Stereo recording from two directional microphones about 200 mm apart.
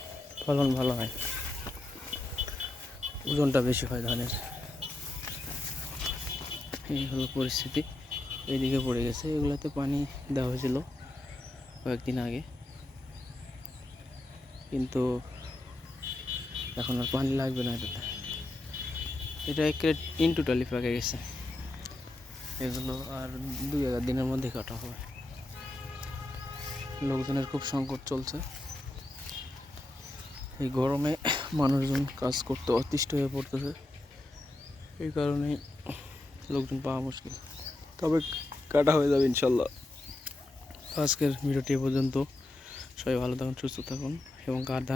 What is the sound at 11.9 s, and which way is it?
Speech, centre (ahead or behind).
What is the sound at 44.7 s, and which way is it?
Speech, 5° right (ahead or behind).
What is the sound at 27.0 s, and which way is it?
Speech, 15° right (ahead or behind).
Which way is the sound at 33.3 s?
Centre (ahead or behind).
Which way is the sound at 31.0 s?
25° right (ahead or behind).